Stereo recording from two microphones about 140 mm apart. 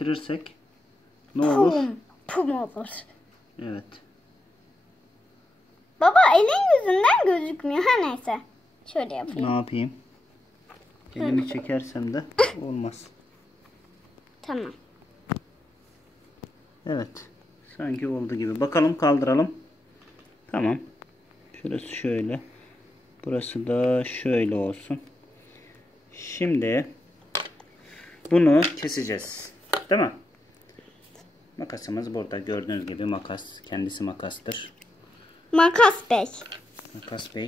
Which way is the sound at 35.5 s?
5° left (ahead or behind).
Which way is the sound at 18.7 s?
25° left (ahead or behind).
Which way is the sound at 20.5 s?
10° left (ahead or behind).